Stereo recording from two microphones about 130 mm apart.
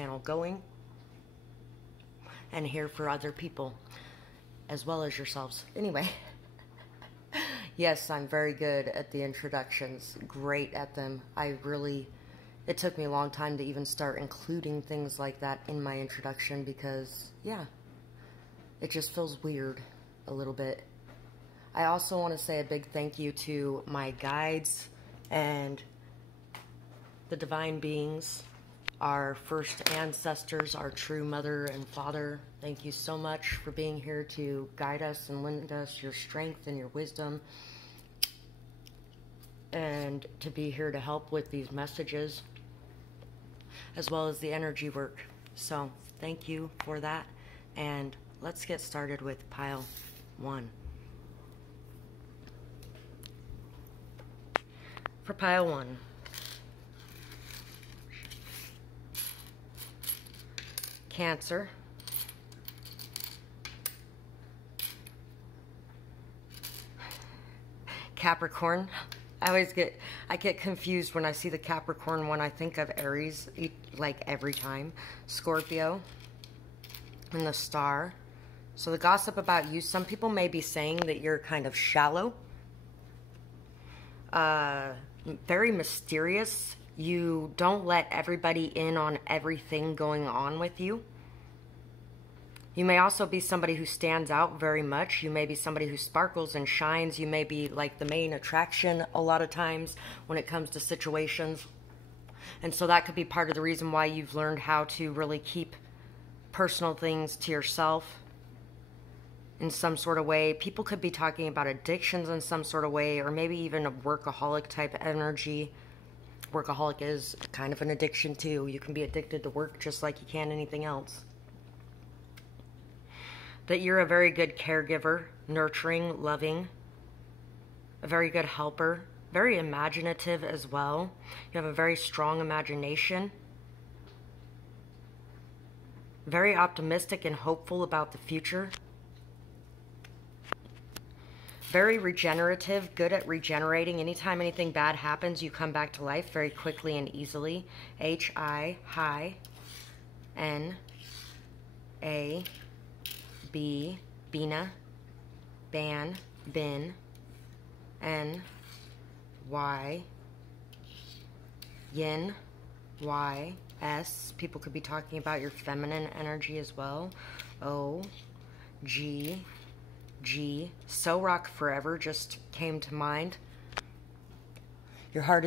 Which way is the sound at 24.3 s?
10° left (ahead or behind).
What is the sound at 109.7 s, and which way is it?
Speech, 25° right (ahead or behind).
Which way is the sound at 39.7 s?
5° left (ahead or behind).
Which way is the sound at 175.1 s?
35° left (ahead or behind).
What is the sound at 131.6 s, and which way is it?
Speech, 15° right (ahead or behind).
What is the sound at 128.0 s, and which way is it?
Speech, 10° right (ahead or behind).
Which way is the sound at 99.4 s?
5° right (ahead or behind).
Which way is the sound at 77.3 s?
20° right (ahead or behind).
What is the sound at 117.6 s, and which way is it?
Speech, 10° left (ahead or behind).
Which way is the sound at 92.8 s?
15° right (ahead or behind).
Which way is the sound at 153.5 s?
15° right (ahead or behind).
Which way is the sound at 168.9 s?
25° right (ahead or behind).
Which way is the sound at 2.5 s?
Centre (ahead or behind).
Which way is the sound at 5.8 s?
25° right (ahead or behind).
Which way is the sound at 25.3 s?
25° left (ahead or behind).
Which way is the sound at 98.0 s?
10° left (ahead or behind).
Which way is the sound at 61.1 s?
10° right (ahead or behind).